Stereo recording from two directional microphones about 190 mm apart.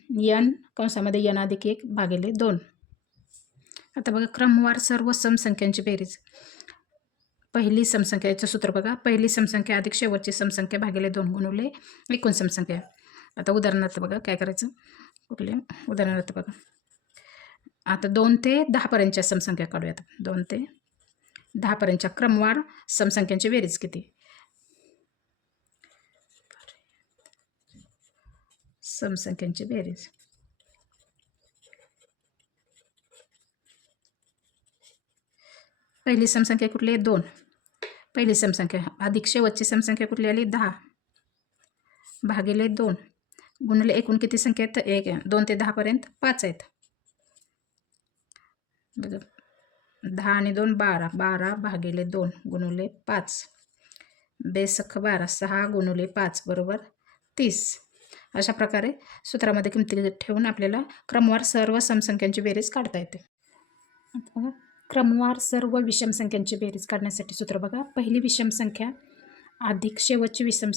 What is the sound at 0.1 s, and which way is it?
A woman's voice, 35° left (ahead or behind).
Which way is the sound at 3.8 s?
55° left (ahead or behind).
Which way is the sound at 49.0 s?
60° left (ahead or behind).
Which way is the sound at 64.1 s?
35° left (ahead or behind).